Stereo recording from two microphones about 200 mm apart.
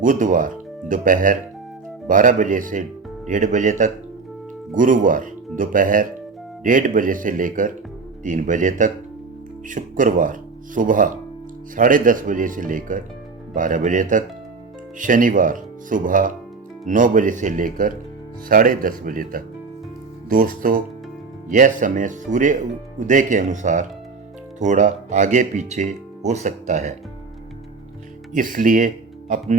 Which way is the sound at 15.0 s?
40° right (ahead or behind).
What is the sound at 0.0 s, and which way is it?
Speech, 40° right (ahead or behind).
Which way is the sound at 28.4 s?
40° right (ahead or behind).